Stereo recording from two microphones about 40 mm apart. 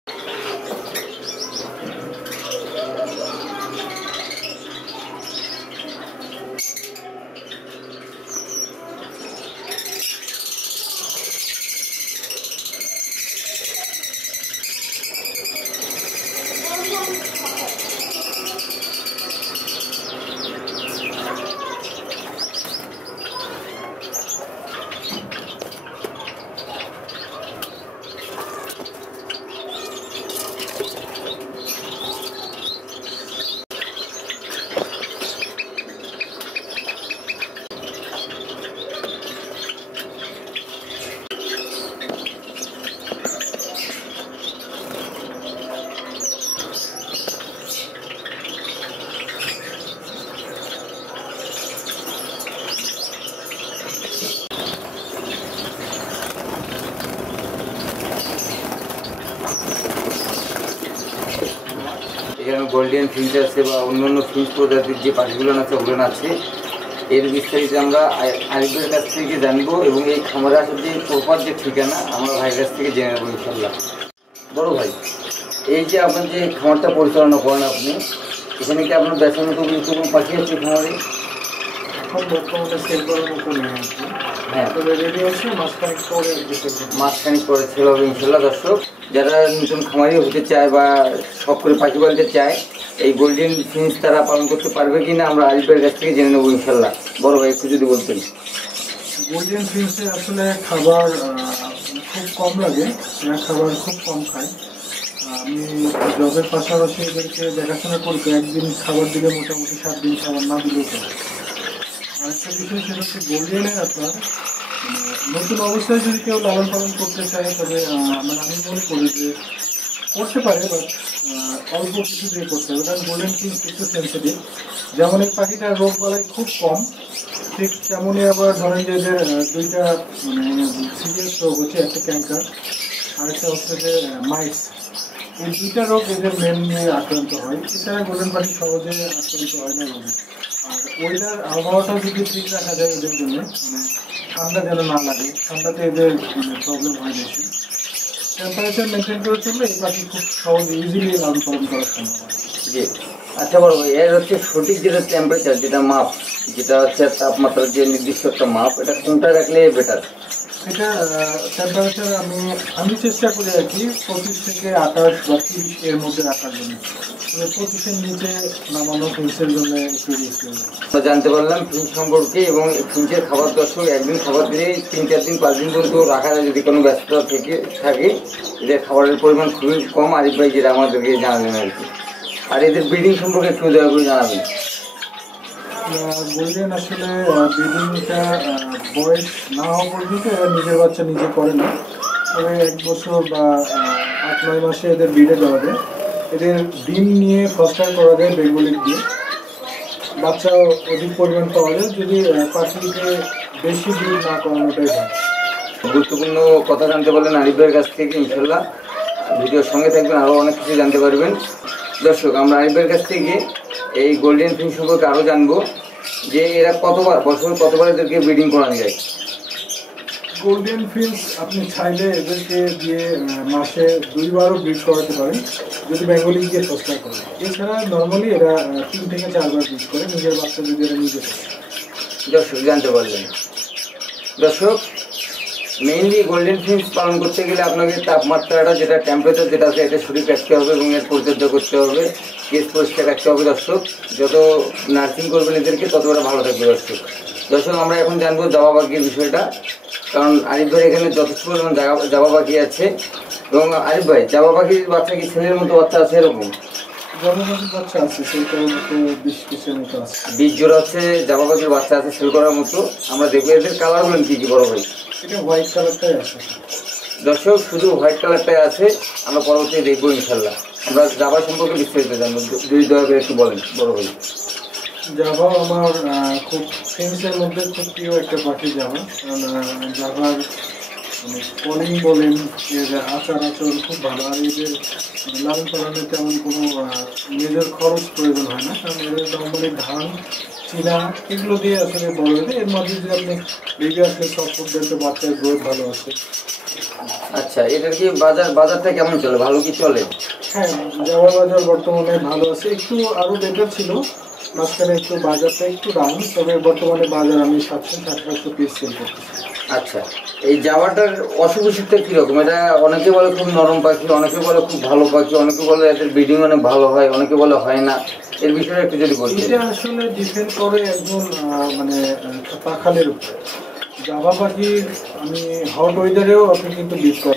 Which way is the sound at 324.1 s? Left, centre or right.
Centre.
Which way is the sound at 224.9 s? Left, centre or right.
Centre.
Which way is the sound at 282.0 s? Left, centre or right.
Centre.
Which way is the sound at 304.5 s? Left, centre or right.
Centre.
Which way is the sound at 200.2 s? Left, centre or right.
Centre.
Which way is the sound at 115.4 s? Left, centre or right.
Centre.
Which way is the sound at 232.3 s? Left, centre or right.
Centre.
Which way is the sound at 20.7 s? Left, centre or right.
Centre.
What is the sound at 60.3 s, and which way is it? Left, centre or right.
Bird flight, centre.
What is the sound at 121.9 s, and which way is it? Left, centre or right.
Speech, centre.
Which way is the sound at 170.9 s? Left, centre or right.
Centre.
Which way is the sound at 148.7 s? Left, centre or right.
Centre.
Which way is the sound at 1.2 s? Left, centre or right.
Centre.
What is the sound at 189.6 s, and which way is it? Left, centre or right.
Speech, centre.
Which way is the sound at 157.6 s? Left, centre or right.
Centre.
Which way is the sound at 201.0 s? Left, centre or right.
Centre.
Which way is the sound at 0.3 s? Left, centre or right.
Centre.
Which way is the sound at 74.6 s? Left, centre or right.
Centre.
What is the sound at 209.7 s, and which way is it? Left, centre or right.
Speech, centre.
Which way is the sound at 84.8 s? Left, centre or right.
Centre.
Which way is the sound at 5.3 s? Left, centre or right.
Centre.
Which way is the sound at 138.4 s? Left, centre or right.
Centre.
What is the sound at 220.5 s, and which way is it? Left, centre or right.
Speech, centre.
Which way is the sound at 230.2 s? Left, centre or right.
Centre.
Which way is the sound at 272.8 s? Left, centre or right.
Centre.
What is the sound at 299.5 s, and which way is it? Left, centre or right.
Speech, right.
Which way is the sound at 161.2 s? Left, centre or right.
Centre.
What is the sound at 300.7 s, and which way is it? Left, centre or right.
A man's voice, centre.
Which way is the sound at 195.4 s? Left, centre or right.
Centre.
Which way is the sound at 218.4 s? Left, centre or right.
Centre.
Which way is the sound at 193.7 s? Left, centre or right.
Centre.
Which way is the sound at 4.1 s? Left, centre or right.
Centre.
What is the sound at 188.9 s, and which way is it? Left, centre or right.
Speech, right.